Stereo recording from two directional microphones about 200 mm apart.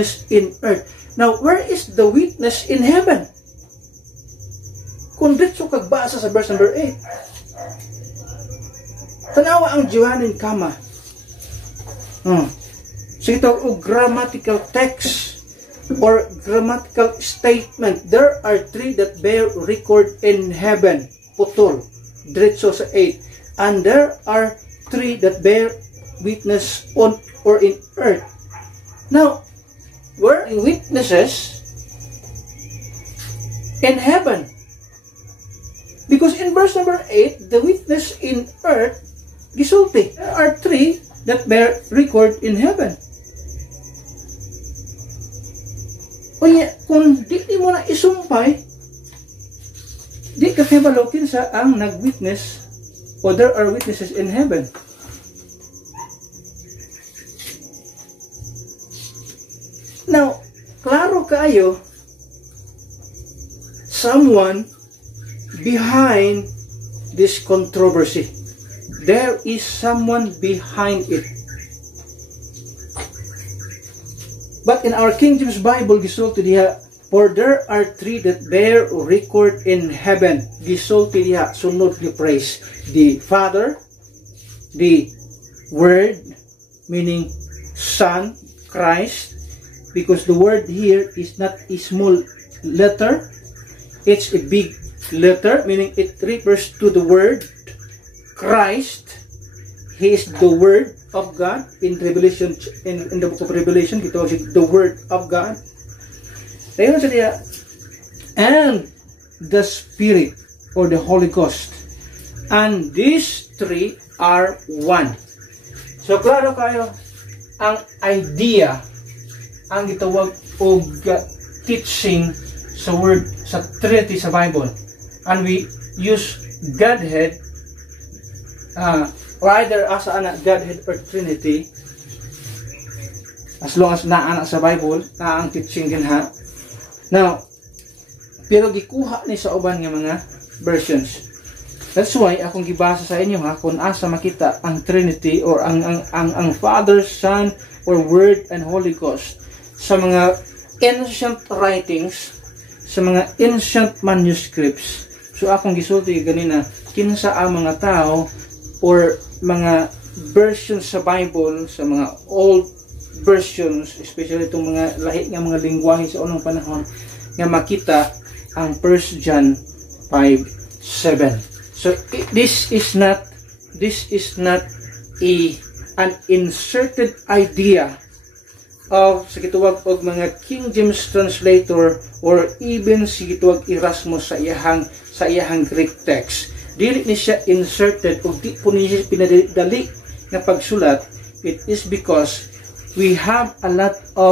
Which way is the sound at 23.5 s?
10° left (ahead or behind).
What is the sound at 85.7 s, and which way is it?
Speech, 10° left (ahead or behind).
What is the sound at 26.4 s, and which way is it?
Speech, 15° left (ahead or behind).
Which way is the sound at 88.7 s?
10° left (ahead or behind).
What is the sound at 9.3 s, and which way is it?
A woman's voice, 20° left (ahead or behind).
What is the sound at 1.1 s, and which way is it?
A woman's voice, 10° left (ahead or behind).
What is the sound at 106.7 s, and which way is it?
Speech, 10° left (ahead or behind).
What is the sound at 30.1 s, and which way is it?
Speech, 5° left (ahead or behind).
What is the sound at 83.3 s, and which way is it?
Speech, 10° left (ahead or behind).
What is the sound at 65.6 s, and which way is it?
Speech, 15° left (ahead or behind).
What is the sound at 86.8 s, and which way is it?
Speech, 10° left (ahead or behind).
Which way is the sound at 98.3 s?
Centre (ahead or behind).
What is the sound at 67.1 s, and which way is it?
Speech, 15° left (ahead or behind).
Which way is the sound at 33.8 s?
10° left (ahead or behind).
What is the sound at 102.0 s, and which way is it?
Speech, 15° left (ahead or behind).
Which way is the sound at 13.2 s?
10° left (ahead or behind).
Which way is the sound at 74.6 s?
15° left (ahead or behind).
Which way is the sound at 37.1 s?
10° left (ahead or behind).